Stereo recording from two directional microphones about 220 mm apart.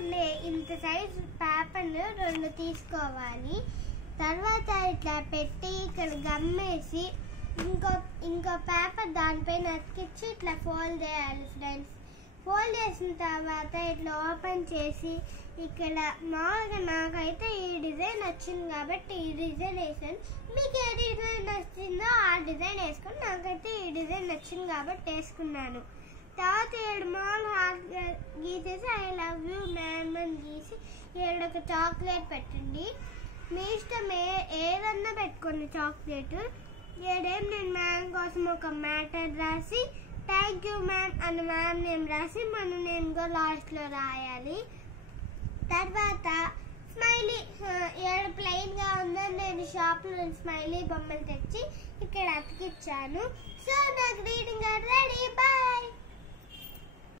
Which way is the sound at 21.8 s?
15° right (ahead or behind).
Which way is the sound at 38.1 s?
15° right (ahead or behind).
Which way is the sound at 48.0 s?
15° right (ahead or behind).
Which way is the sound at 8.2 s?
15° right (ahead or behind).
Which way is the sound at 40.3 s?
10° right (ahead or behind).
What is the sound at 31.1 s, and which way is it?
A child's voice, 10° right (ahead or behind).